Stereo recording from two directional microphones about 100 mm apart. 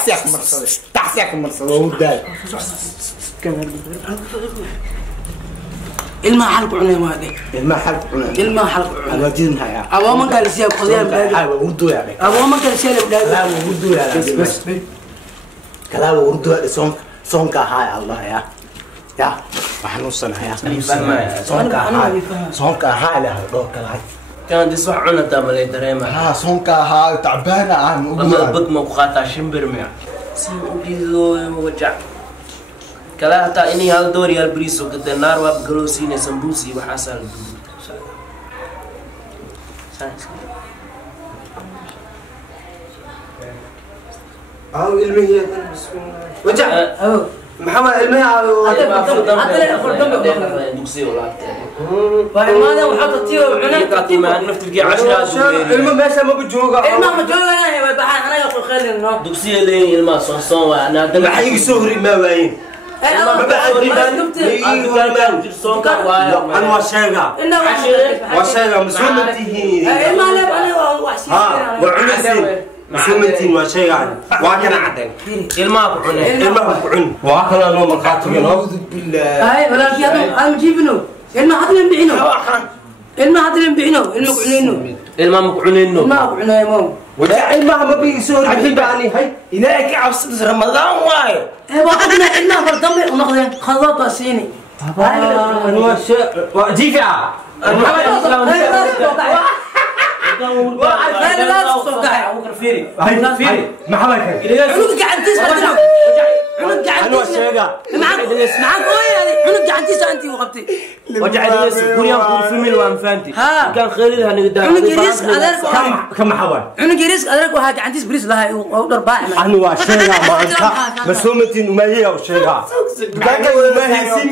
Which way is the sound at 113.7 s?
20° right (ahead or behind).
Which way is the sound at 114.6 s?
Centre (ahead or behind).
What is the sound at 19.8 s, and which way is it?
Speech, 5° left (ahead or behind).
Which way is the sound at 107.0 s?
50° right (ahead or behind).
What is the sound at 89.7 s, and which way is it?
A man's voice, 5° left (ahead or behind).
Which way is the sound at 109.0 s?
30° right (ahead or behind).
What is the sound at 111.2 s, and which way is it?
A man's voice, 25° right (ahead or behind).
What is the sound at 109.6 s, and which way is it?
Speech, 35° right (ahead or behind).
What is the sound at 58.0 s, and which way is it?
A man's voice, 30° left (ahead or behind).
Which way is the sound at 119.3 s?
20° right (ahead or behind).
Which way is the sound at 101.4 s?
Centre (ahead or behind).